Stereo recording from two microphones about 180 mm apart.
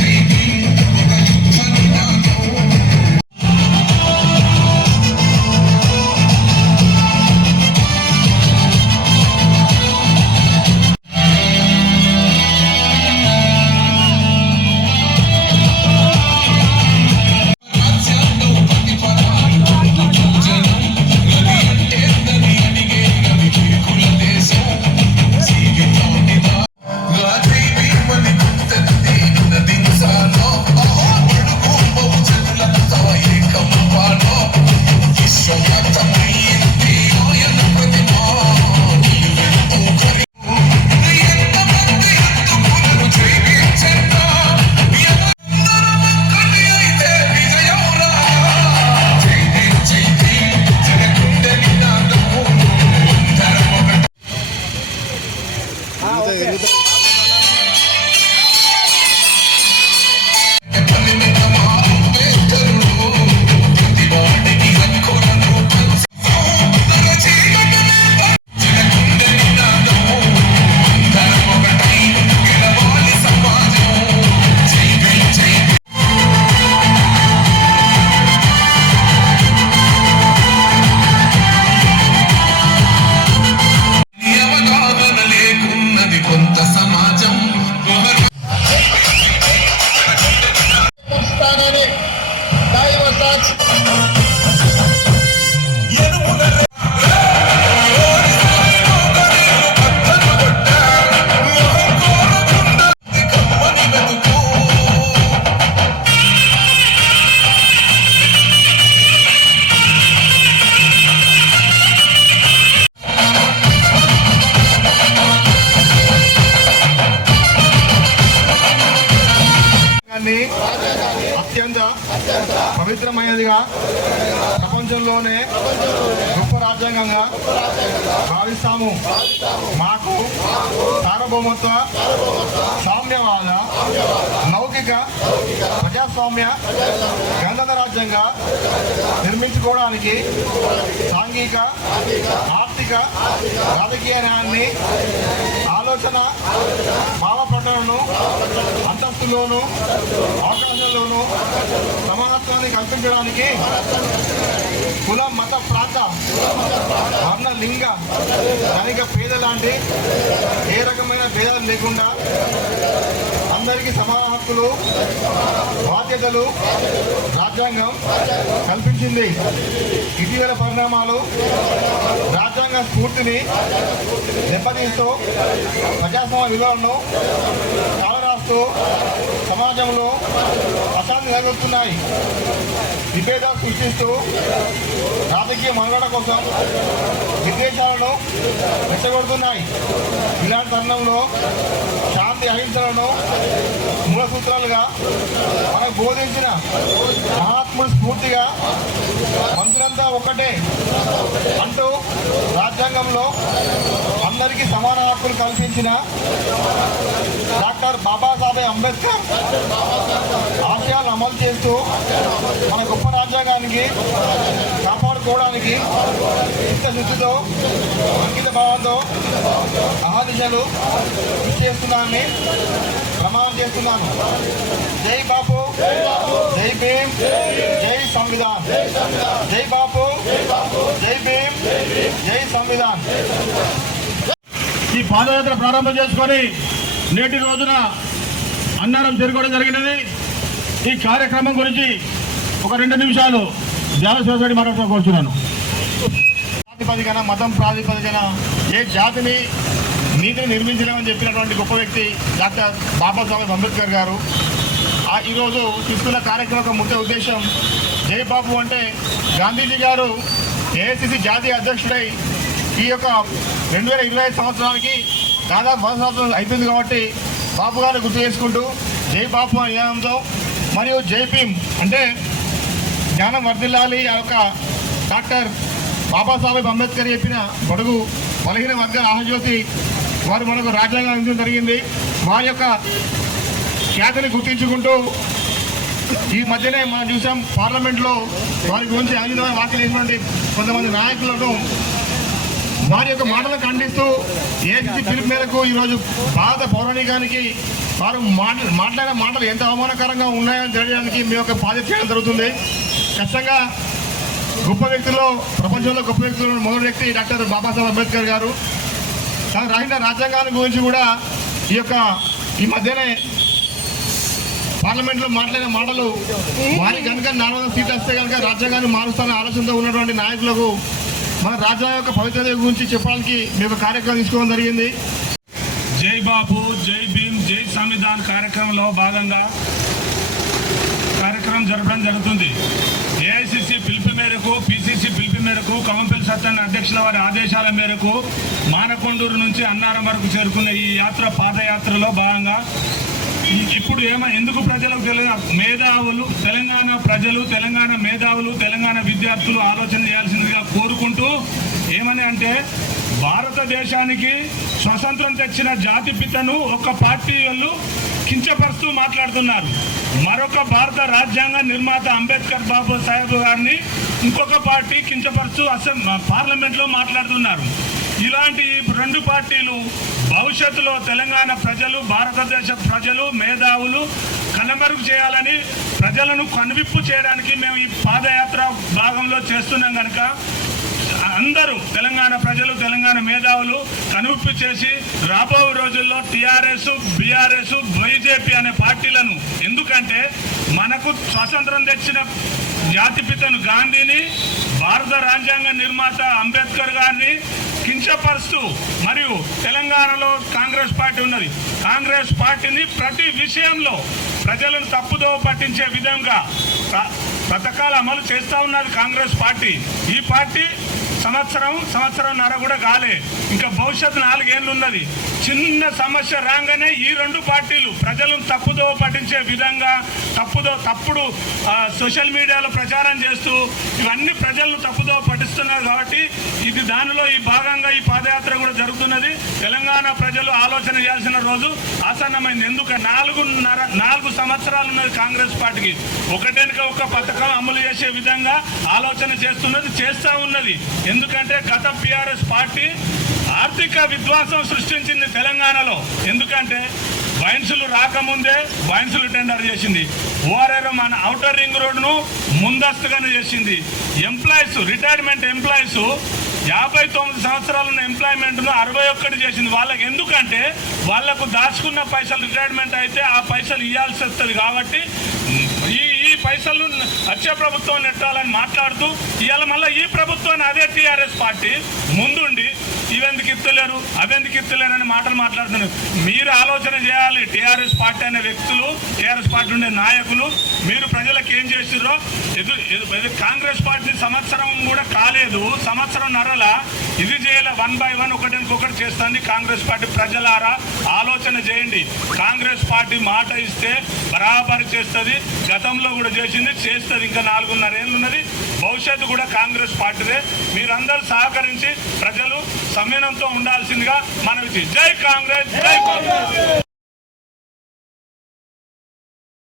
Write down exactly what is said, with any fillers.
అత్యంత పవిత్రమైనదిగా ప్రపంచంలోనే గొప్ప రాజ్యాంగంగా భావిస్తాము. మాకు సార్వభౌమత్వ, సామ్యవాద, లౌకిక ప్రజాస్వామ్య గణతంత్ర రాజ్యంగా నిర్మించుకోవడానికి సాంఘిక, ఆర్థిక, రాజకీయ న్యాయాన్ని, ఆలోచన భావ ప్రకటనను, అంతస్తులోను అవకాశంలోను సమానత్వాన్ని కల్పించడానికి కుల, మత, ప్రాంత, వర్ణ, లింగ, ధనిక, పేద లాంటి ఏ రకమైన భేదాలు లేకుండా అందరికీ సమాన హక్కులు, బాధ్యతలు రాజ్యాంగం కల్పించింది. ఇటీవల పరిణామాలు రాజ్యాంగ స్ఫూర్తిని దెబ్బతీస్తూ ప్రజాస్వామ్య విలువలను కాలరాస్తూ సమాజంలో అశాంతి నెలకొల్పుతున్నాయి. విభేదాలు సృష్టిస్తూ రాజకీయ మనుగడ కోసం విద్వేషాలను రెచ్చగొడుతున్నాయి. ఇలాంటి తరుణంలో శాంతి, అహింసలను మూల సూత్రాలుగా మనకు బోధించిన మహాత్ముడు స్ఫూర్తిగా మంత్రులంతా ఒక్కటే అంటూ రాజ్యాంగంలో అందరికీ సమాన హక్కులు కల్పించిన డాక్టర్ బాబాసాహెబ్ అంబేద్కర్ ఆశయాలు అమలు చేస్తూ మన గొప్ప రాజ్యాంగానికి కాపాడుకోవడానికి చిత్తశుద్ధితో, అంకిత భావంతో అహర్నిశలు కృషి చేస్తున్నానని ప్రమాణం చేస్తున్నాను. జై బాపు, జై భీమ్, జై సంవిధాన్. జై బాపు, జై భీమ్, జై సంవిధాన్. ఈ పాదయాత్ర ప్రారంభం చేసుకొని నేటి రోజున అన్నారం చేరుకోవడం జరిగినది. ఈ కార్యక్రమం గురించి ఒక రెండు నిమిషాలు ధ్యానశేషుడి మాట్లాడుతూ కోరుచున్నాను. ప్రాతిపదికన, మతం ప్రాతిపదికన ఏ జాతిని, నీతిని నిర్మించలేమని చెప్పినటువంటి గొప్ప వ్యక్తి డాక్టర్ బాబాసాహెబ్ అంబేద్కర్ గారు. ఈరోజు తీసుకున్న కార్యక్రమం ముఖ్య ఉద్దేశం జై బాపు అంటే గాంధీజీ గారు ఏఐసిసి జాతీయ అధ్యక్షుడై ఈ యొక్క రెండు వేల ఇరవై ఐదు సంవత్సరానికి దాదాపు వంద సంవత్సరాలు అయిపోయింది కాబట్టి బాపు గారిని గుర్తు చేసుకుంటూ జై బాపు అనే నినాదంతో మరియు జైపీఎం అంటే జ్ఞానం వర్ధిల్లాలి ఆ యొక్క డాక్టర్ బాబాసాహెబ్ అంబేద్కర్ చెప్పిన బడుగు బలహీన వర్గ ఆహజ్యోతి వారు మనకు రాజ్యాంగం అందించడం జరిగింది. వారి యొక్క ఖ్యాతిని గుర్తించుకుంటూ ఈ మధ్యనే మనం చూసాం పార్లమెంట్లో వారి గురించి అనుచితమైన వ్యాఖ్యలు చేసినటువంటి కొంతమంది నాయకులను వారి యొక్క మాటలను ఖండిస్తూ ఏసీసీ పిలుపు మేరకు ఈరోజు భారత పౌరాణికానికి వారు మాట్లాడిన మాటలు ఎంత అవమానకరంగా ఉన్నాయని తెలియడానికి మీ యొక్క బాధ్యత చేయడం జరుగుతుంది. ఖచ్చితంగా గొప్ప వ్యక్తుల్లో ప్రపంచంలో గొప్ప వ్యక్తుల్లో మొదటి వ్యక్తి డాక్టర్ బాబాసాహెబ్ అంబేద్కర్ గారు. తను రాసిన రాజ్యాంగాన్ని గురించి కూడా ఈ యొక్క ఈ మధ్యనే పార్లమెంట్లో మాట్లాడిన మాటలు వారికి కనుక నాలుగు వందల సీట్లు వస్తే కనుక రాజ్యాంగాన్ని మారుస్తానని ఆలోచనతో ఉన్నటువంటి నాయకులకు మన రాజ్యాంగం యొక్క పవిత్రత గురించి చెప్పడానికి మీ యొక్క కార్యక్రమం తీసుకోవడం జరిగింది. జై బాపు, జై భీమ్, జై సంవిధాన్ కార్యక్రమంలో భాగంగా కార్యక్రమం జరపడం జరుగుతుంది. ఏఐసిసి పిలుపు మేరకు, పిసిసి పిలుపు మేరకు, కవంపల్లి సత్యనారాయణ అధ్యక్షుల వారి ఆదేశాల మేరకు మానకొండూరు నుంచి అన్నారం వరకు చేరుకున్న ఈ యాత్ర పాదయాత్రలో భాగంగా ఇప్పుడు ఏమో ఎందుకు ప్రజలకు తెలియదు, మేధావులు తెలంగాణ ప్రజలు, తెలంగాణ మేధావులు, తెలంగాణ విద్యార్థులు ఆలోచన చేయాల్సిందిగా కోరుకుంటూ ఏమని అంటే భారతదేశానికి స్వతంత్రం తెచ్చిన జాతిపితను ఒక పార్టీ వాళ్ళు కించపరుస్తూ మాట్లాడుతున్నారు. మరొక భారత రాజ్యాంగ నిర్మాత అంబేద్కర్ బాబు సాహెబ్ గారిని ఇంకొక పార్టీ కించపరుస్తూ అసెంబ్లీ పార్లమెంట్లో మాట్లాడుతున్నారు. ఇలాంటి రెండు పార్టీలు భవిష్యత్తులో తెలంగాణ ప్రజలు, భారతదేశ ప్రజలు, మేధావులు కనుమరుగు చేయాలని ప్రజలను కనువిప్పు చేయడానికి మేము ఈ పాదయాత్ర భాగంలో చేస్తున్నాం కనుక అందరూ తెలంగాణ ప్రజలు, తెలంగాణ మేధావులు కనువిప్పు చేసి రాబో రోజుల్లో టీఆర్ఎస్, బీఆర్ఎస్, బీజేపీ అనే పార్టీలను, ఎందుకంటే మనకు స్వాతంత్రం తెచ్చిన జాతిపితను గాంధీని, భారత రాజ్యాంగ నిర్మాత అంబేద్కర్ గారిని కించపరుస్తూ మరియు తెలంగాణలో కాంగ్రెస్ పార్టీ ఉన్నది. కాంగ్రెస్ పార్టీని ప్రతి విషయంలో ప్రజలను తప్పుదోవ పట్టించే విధంగా పథకాలు అమలు చేస్తూ ఉన్నది కాంగ్రెస్ పార్టీ. ఈ పార్టీ సంవత్సరం సంవత్సరంన్నర కూడా కాలే, ఇంకా భవిష్యత్తు నాలుగేళ్ళు ఉన్నది. చిన్న సమస్య రాగానే ఈ రెండు పార్టీలు ప్రజలను తప్పుదోవ పట్టించే విధంగా తప్పుదో తప్పుడు సోషల్ మీడియాలో ప్రచారం చేస్తూ ఇవన్నీ ప్రజలను తప్పుదోవ పట్టిస్తున్నారు. కాబట్టి ఇది దానిలో ఈ భాగంగా ఈ పాదయాత్ర కూడా జరుగుతున్నది. తెలంగాణ ప్రజలు ఆలోచన చేయాల్సిన రోజు ఆసన్నమైంది. ఎందుకంటే నాలుగున్నర నాలుగు సంవత్సరాలు ఉన్నది కాంగ్రెస్ పార్టీకి. ఒకటెనక ఒక పథకం అమలు చేసే విధంగా ఆలోచన చేస్తున్నది, చేస్తూ ఉన్నది. ఎందుకంటే గత టీఆర్ఎస్ పార్టీ ఆర్థిక విధ్వంసం సృష్టించింది తెలంగాణలో. ఎందుకంటే వైన్సులు రాకముందే వైన్సులు టెండర్ చేసింది, ఓఆర్ఆర్ మన ఔటర్ రింగ్ రోడ్ను ముందస్తుగానే చేసింది. ఎంప్లాయీస్, రిటైర్మెంట్ ఎంప్లాయీస్ యాభై తొమ్మిది సంవత్సరాలు ఉన్న ఎంప్లాయ్మెంట్ను అరవై ఒక్కటి చేసింది వాళ్ళకి. ఎందుకంటే వాళ్లకు దాచుకున్న పైసలు రిటైర్మెంట్ అయితే ఆ పైసలు ఇవ్వాల్సి వస్తుంది. కాబట్టి ఈ ఈ పైసలు వచ్చే ప్రభుత్వం నెట్టాలని మాట్లాడుతూ ఇవాళ మళ్ళీ ఈ ప్రభుత్వాన్ని అదే టీఆర్ఎస్ పార్టీ ముందుండి ఇవెందుకు ఇస్తలేరు, అవెందుకు ఇస్తలేరు అని మాటలు మాట్లాడుతున్నారు. మీరు ఆలోచన చేయాలి. టీఆర్ఎస్ పార్టీ అనే వ్యక్తులు, టీఆర్ఎస్ పార్టీ ఉండే నాయకులు, మీరు ప్రజలకు ఏం చేసిరో ఎదు కాంగ్రెస్ పార్టీ సంవత్సరం కూడా కాలేదు, సంవత్సరం నరల ఇది చేయాలి. వన్ బై వన్ ఒకటికొకటి చేస్తుంది కాంగ్రెస్ పార్టీ. ప్రజలారా ఆలోచన చేయండి. కాంగ్రెస్ పార్టీ మాట ఇస్తే బరాబరి చేస్తుంది, గతంలో కూడా చేసింది, చేస్తుంది. ఇంకా నాలుగున్నర ఏళ్ళు ఉన్నది, భవిష్యత్తు కూడా కాంగ్రెస్ పార్టీదే. మీరందరూ సహకరించి ప్రజలు సమన్వయంతో ఉండాల్సిందిగా మనవి. జై కాంగ్రెస్, జై కాంగ్రెస్.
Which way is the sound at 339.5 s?
60° right (ahead or behind).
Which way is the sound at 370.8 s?
50° right (ahead or behind).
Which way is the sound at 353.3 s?
50° right (ahead or behind).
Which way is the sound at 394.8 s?
50° right (ahead or behind).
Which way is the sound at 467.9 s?
50° right (ahead or behind).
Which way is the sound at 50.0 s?
55° left (ahead or behind).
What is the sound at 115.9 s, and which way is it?
Music, 30° left (ahead or behind).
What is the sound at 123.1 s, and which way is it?
A man's voice, 50° right (ahead or behind).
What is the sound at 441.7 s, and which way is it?
Speech, 45° right (ahead or behind).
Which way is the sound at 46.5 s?
55° left (ahead or behind).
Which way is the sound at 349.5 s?
55° right (ahead or behind).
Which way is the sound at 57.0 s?
65° left (ahead or behind).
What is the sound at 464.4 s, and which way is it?
A man's voice, 45° right (ahead or behind).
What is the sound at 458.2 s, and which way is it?
Speech, 50° right (ahead or behind).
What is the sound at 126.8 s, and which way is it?
Speech, 50° right (ahead or behind).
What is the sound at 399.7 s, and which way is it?
A man's voice, 50° right (ahead or behind).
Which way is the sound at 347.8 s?
55° right (ahead or behind).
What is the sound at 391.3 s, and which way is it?
A man's voice, 55° right (ahead or behind).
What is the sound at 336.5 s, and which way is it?
A man's voice, 65° right (ahead or behind).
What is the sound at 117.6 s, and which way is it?
Music, 45° left (ahead or behind).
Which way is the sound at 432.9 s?
50° right (ahead or behind).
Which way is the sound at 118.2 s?
35° left (ahead or behind).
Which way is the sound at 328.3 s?
65° right (ahead or behind).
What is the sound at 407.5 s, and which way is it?
A man's voice, 50° right (ahead or behind).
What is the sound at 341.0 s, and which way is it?
Speech, 55° right (ahead or behind).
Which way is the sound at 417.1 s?
50° right (ahead or behind).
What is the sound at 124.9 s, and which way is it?
Speech, 50° right (ahead or behind).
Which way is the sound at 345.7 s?
60° right (ahead or behind).